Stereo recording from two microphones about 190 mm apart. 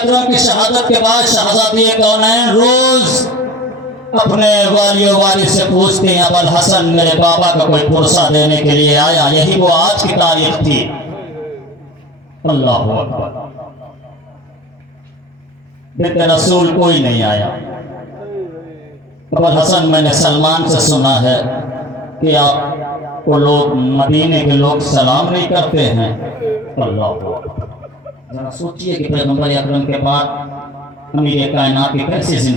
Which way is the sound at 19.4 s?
15° right (ahead or behind).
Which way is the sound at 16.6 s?
15° right (ahead or behind).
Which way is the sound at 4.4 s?
15° right (ahead or behind).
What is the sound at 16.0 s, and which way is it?
A man's voice, 60° left (ahead or behind).